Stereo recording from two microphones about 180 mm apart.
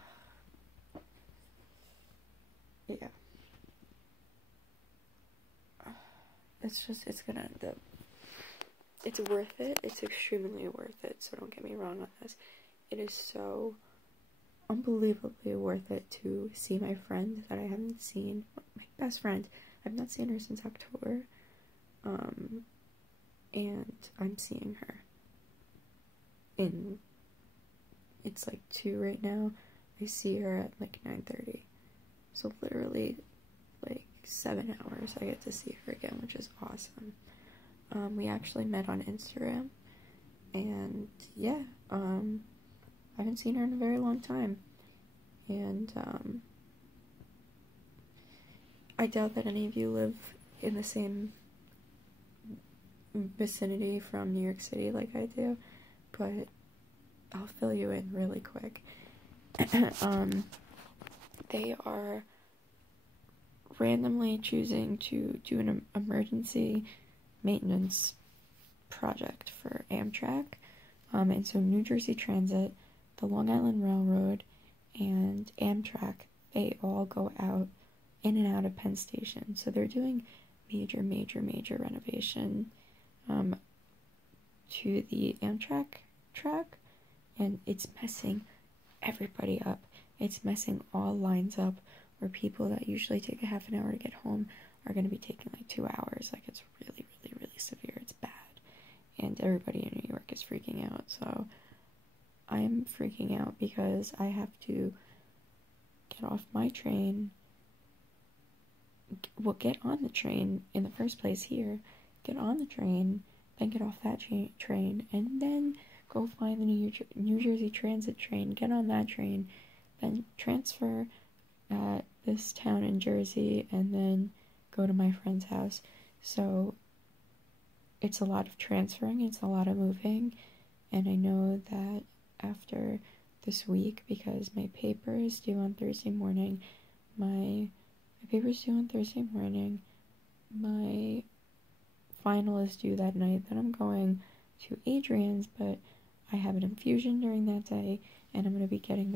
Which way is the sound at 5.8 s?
20° right (ahead or behind).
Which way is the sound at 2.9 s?
20° right (ahead or behind).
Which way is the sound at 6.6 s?
15° right (ahead or behind).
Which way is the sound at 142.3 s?
15° right (ahead or behind).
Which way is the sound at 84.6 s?
10° right (ahead or behind).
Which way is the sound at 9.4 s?
15° right (ahead or behind).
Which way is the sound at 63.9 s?
10° right (ahead or behind).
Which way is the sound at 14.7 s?
15° right (ahead or behind).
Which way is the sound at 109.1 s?
10° right (ahead or behind).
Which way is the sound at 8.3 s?
10° right (ahead or behind).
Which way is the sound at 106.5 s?
15° right (ahead or behind).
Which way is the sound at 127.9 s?
15° right (ahead or behind).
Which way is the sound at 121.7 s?
10° right (ahead or behind).